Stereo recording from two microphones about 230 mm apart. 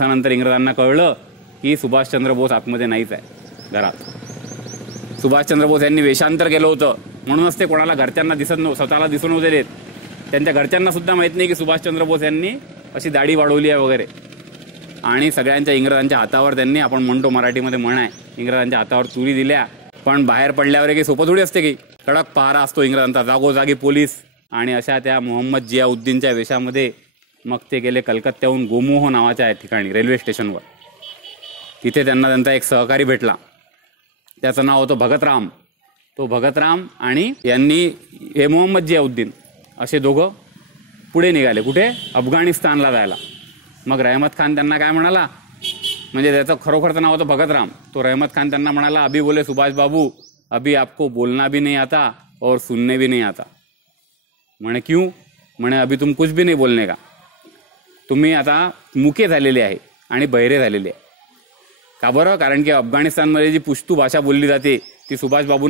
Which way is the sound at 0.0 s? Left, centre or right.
Right.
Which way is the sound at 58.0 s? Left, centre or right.
Right.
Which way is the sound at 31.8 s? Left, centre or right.
Right.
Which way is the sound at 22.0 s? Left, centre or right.
Right.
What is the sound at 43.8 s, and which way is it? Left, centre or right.
A man's voice, right.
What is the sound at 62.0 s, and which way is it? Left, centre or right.
A man's voice, right.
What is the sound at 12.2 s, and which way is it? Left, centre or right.
A man's voice, right.